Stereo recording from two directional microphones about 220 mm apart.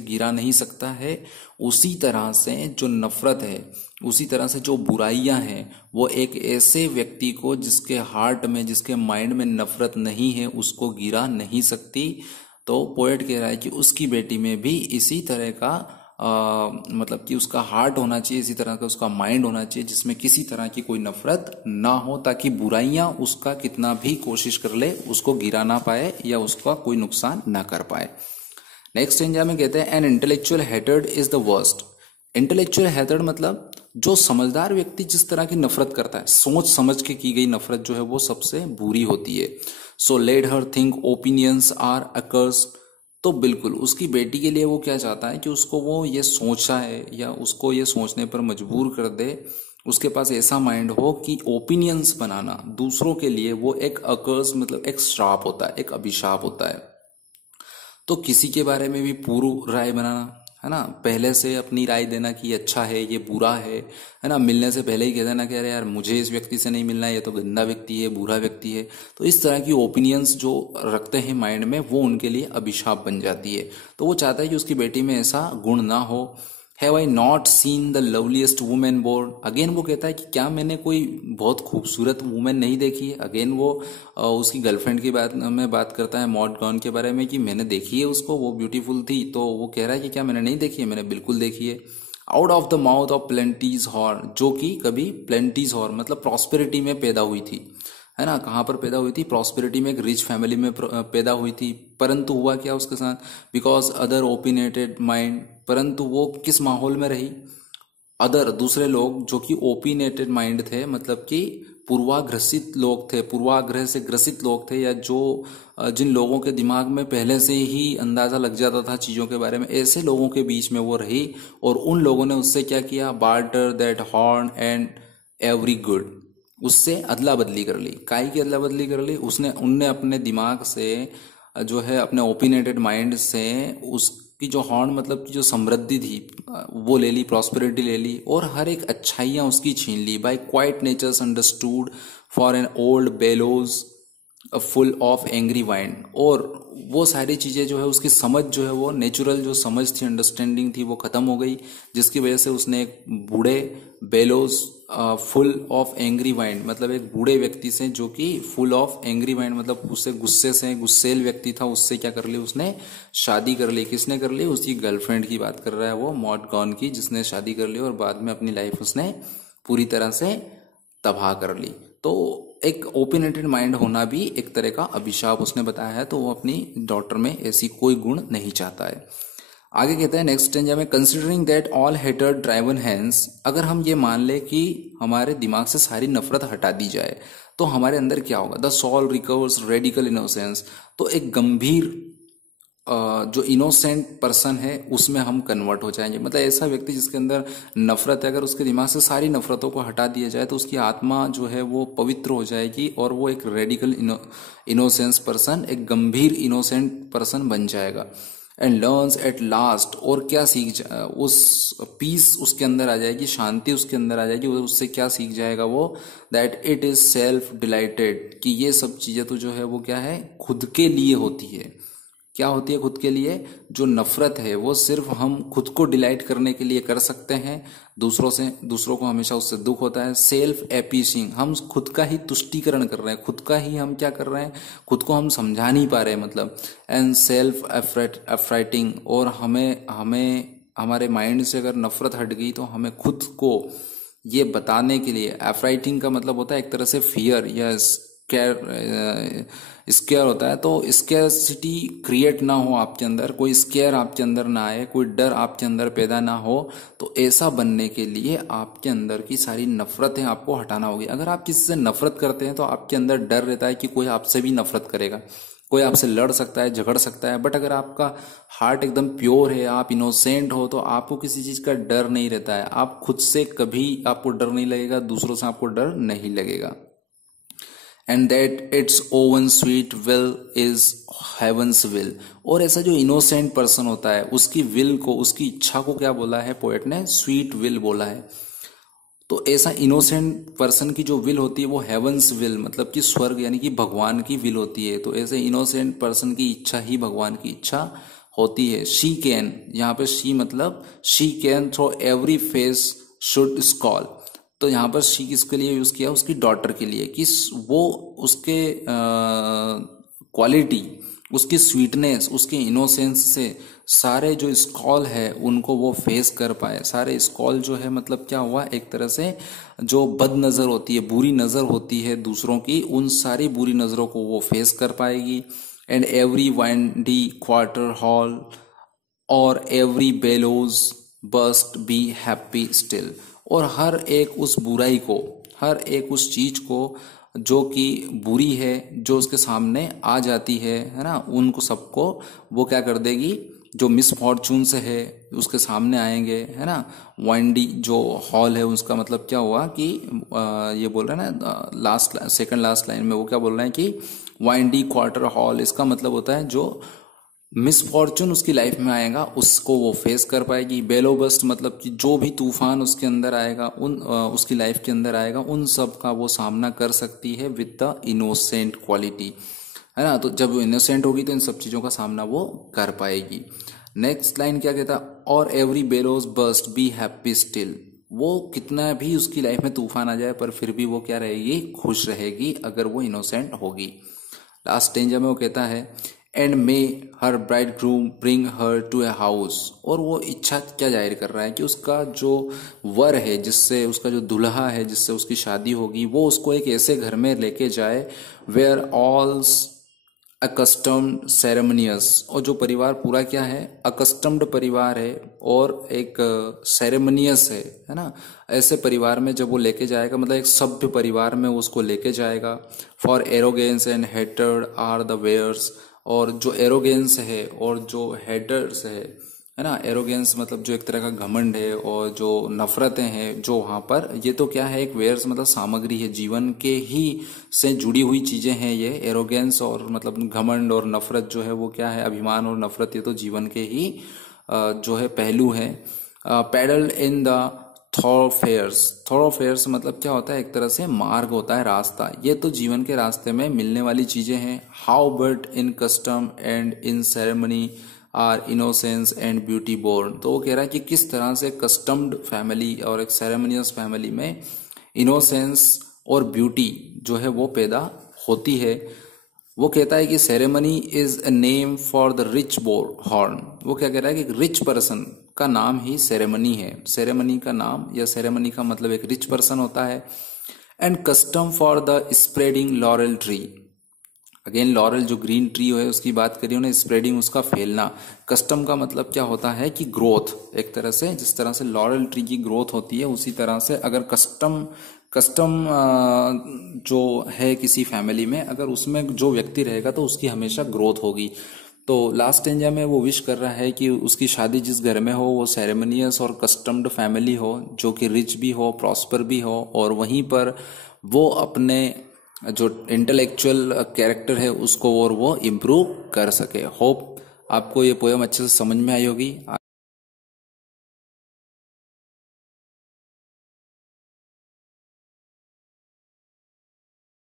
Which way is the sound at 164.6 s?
40° left (ahead or behind).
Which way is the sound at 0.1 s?
35° left (ahead or behind).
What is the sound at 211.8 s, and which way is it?
A man's voice, 45° left (ahead or behind).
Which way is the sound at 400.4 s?
45° left (ahead or behind).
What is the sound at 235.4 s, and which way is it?
Speech, 45° left (ahead or behind).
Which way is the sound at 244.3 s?
45° left (ahead or behind).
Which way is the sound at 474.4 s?
45° left (ahead or behind).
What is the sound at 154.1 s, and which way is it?
Speech, 40° left (ahead or behind).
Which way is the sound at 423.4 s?
35° left (ahead or behind).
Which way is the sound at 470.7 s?
40° left (ahead or behind).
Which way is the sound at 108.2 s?
40° left (ahead or behind).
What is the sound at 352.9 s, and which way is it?
Speech, 45° left (ahead or behind).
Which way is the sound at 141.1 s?
40° left (ahead or behind).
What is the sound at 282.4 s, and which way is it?
Speech, 45° left (ahead or behind).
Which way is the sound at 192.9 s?
45° left (ahead or behind).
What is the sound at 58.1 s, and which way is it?
Speech, 40° left (ahead or behind).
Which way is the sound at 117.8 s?
40° left (ahead or behind).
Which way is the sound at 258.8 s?
40° left (ahead or behind).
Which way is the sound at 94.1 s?
40° left (ahead or behind).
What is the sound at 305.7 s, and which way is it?
Speech, 40° left (ahead or behind).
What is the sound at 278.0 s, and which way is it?
Speech, 45° left (ahead or behind).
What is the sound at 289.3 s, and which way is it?
Speech, 45° left (ahead or behind).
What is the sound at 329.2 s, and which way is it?
Speech, 45° left (ahead or behind).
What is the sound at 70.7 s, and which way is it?
Speech, 40° left (ahead or behind).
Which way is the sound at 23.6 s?
40° left (ahead or behind).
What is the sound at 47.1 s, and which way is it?
Speech, 40° left (ahead or behind).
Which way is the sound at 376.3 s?
40° left (ahead or behind).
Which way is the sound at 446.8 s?
40° left (ahead or behind).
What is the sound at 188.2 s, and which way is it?
Speech, 45° left (ahead or behind).